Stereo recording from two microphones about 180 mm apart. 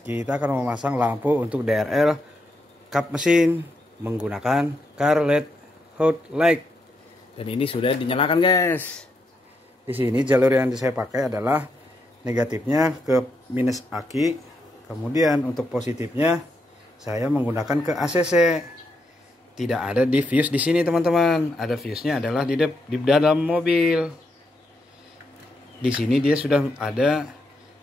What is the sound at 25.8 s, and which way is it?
Speech, 5° right (ahead or behind).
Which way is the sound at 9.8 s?
10° right (ahead or behind).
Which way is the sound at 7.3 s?
30° left (ahead or behind).